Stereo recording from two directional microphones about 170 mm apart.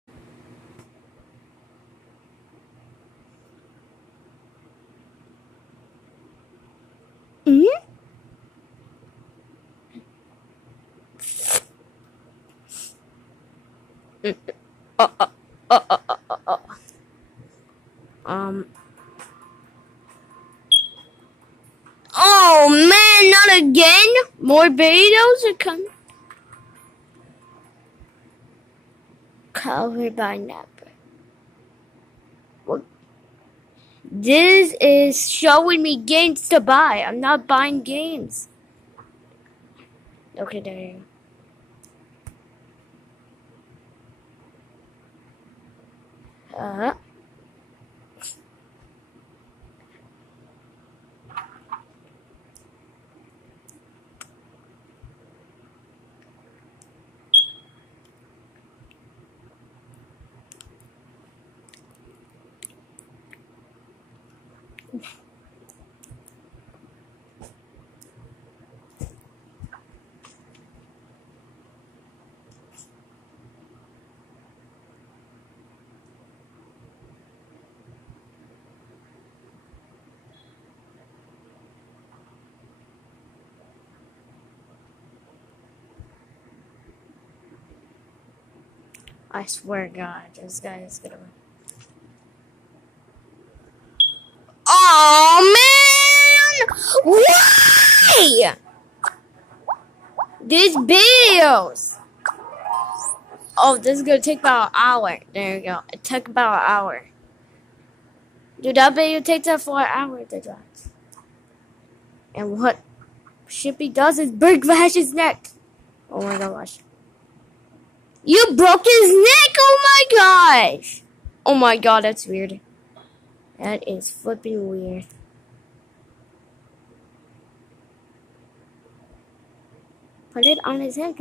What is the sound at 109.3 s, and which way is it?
A woman's voice, centre (ahead or behind).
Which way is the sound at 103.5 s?
Centre (ahead or behind).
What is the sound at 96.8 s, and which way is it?
Wail, 20° right (ahead or behind).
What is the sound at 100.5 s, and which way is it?
A woman's voice, 5° left (ahead or behind).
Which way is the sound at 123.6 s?
Centre (ahead or behind).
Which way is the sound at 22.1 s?
10° right (ahead or behind).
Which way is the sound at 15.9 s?
10° right (ahead or behind).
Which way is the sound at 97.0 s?
45° right (ahead or behind).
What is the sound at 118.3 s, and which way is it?
A woman's voice, centre (ahead or behind).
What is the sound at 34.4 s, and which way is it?
A woman's voice, 15° right (ahead or behind).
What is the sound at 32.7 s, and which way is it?
A woman's voice, centre (ahead or behind).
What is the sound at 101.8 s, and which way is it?
Music, 55° right (ahead or behind).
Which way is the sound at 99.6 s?
55° right (ahead or behind).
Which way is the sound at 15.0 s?
10° left (ahead or behind).